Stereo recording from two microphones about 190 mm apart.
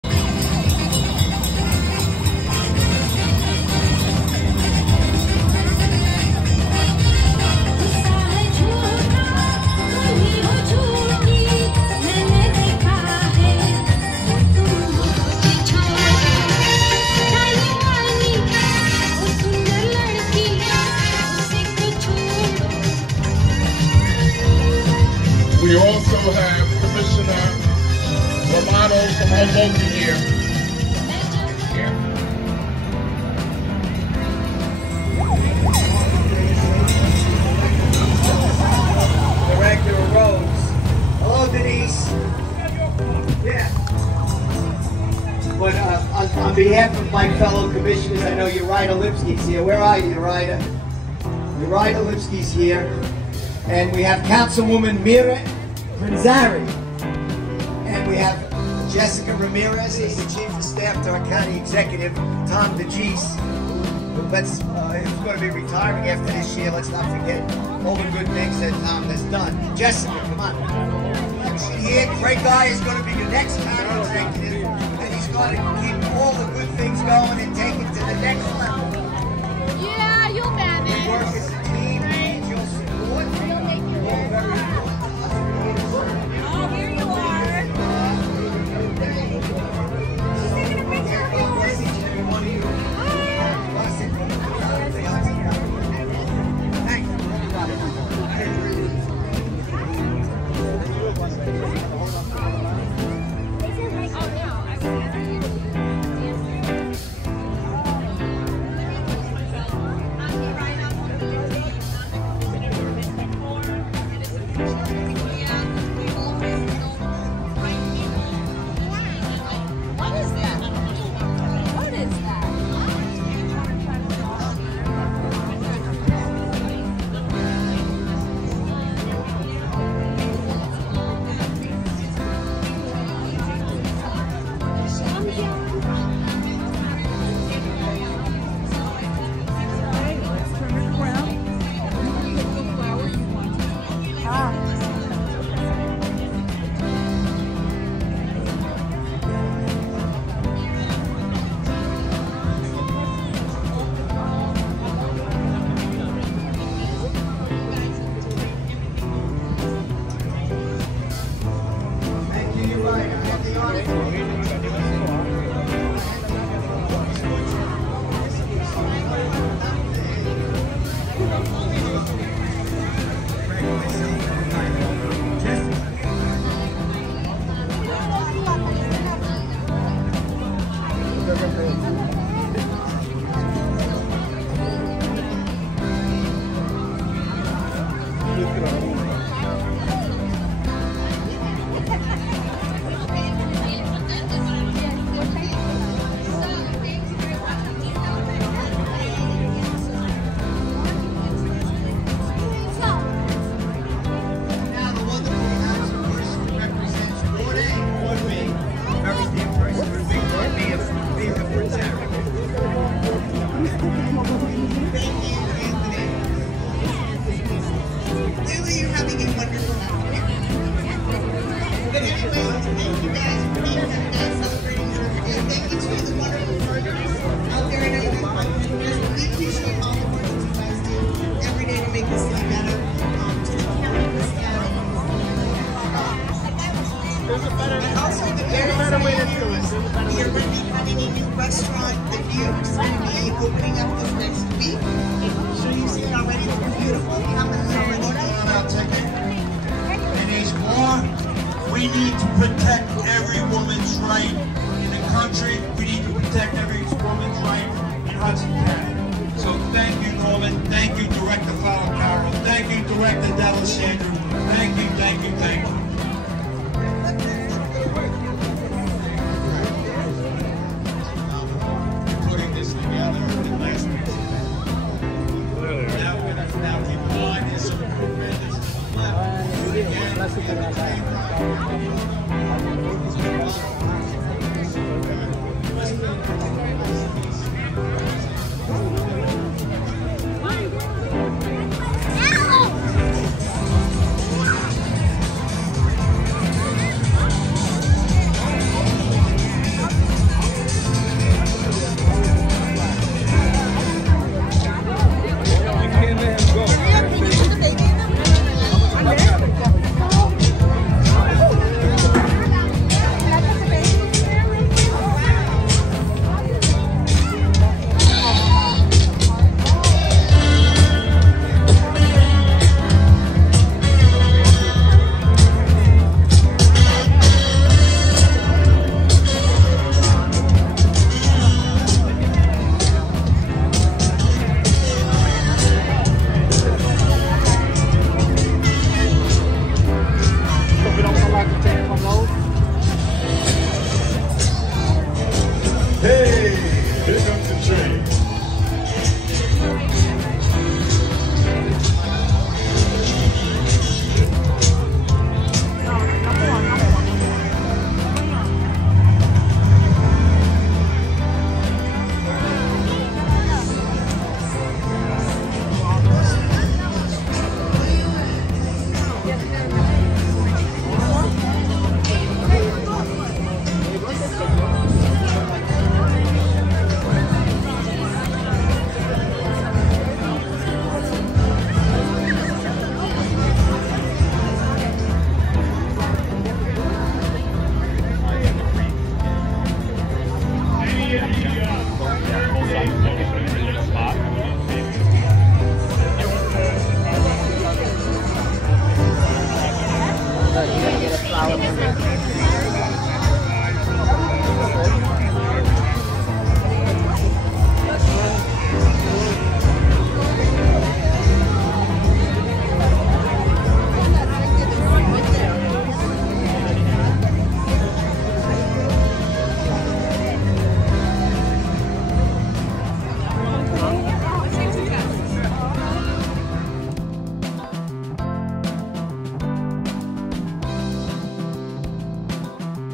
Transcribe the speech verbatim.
We also have Commissioner Romano from Hoboken here. here. Director Rose. Hello, Denise. Yeah. But uh, on, on behalf of my fellow commissioners, I know Uriah Lipsky's here. Where are you, Uriah? Uriah Lipsky's here. And we have Councilwoman Mira Prinzari. And we have Jessica Ramirez, he's the Chief of Staff to our County Executive, Tom DeGise, who let's, uh, who's going to be retiring after this year. Let's not forget all the good things that Tom has done. Jessica, come on. Sit here. Craig Guy is going to be your next County Executive, and he's going to keep all the good things going and take it to the next level. Yeah, you'll manage. We work as a team, and you'll support. You'll make you all very important. Oh, here you are. She's taking a picture of yours. Thank you. There's a better, and also the there's a better way to do it. There's a better we way are going to be having a new restaurant. The Duke's going to be opening up this next week. So you see it already. It's beautiful. We have it already on our ticket. And there's more. We need to protect every woman's right in the country. We need to protect every woman's right in Hudson County. So thank you, Norman. Thank you, Director Flower Carroll. Thank you, Director D'Alessandro. Thank you, thank you, thank you. Putting this together in the last week. Now we're going to now keep in mind there's some improvement. There's some left. Again, we have the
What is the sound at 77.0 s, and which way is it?
Music, 60° left (ahead or behind).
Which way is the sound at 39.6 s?
55° left (ahead or behind).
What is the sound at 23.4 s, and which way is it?
Music, centre (ahead or behind).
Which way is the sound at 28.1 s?
Centre (ahead or behind).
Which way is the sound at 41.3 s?
60° left (ahead or behind).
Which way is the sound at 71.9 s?
55° left (ahead or behind).